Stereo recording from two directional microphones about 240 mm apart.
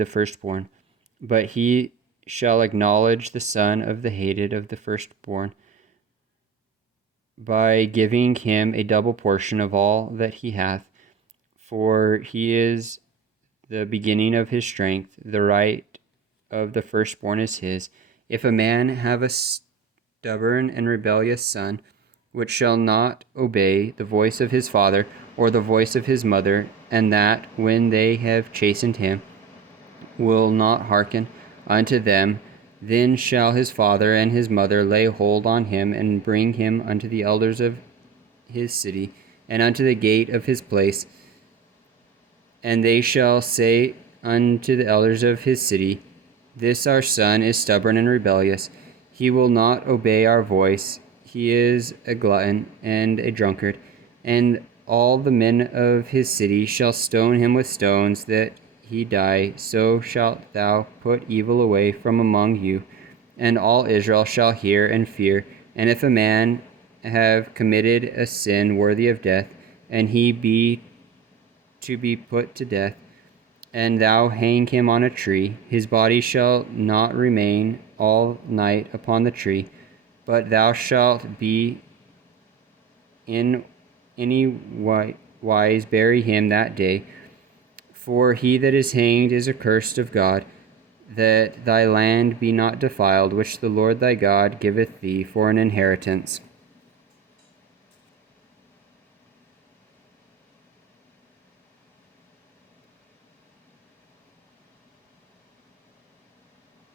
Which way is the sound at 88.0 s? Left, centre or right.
Right.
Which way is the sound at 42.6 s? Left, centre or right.
Right.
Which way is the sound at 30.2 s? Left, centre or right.
Right.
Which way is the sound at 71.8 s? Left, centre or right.
Right.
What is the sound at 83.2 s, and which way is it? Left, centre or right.
Speech, right.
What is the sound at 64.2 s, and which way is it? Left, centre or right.
Speech, right.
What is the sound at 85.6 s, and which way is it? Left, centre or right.
Speech, right.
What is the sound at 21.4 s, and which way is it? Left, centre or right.
Speech, right.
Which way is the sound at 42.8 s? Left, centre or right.
Right.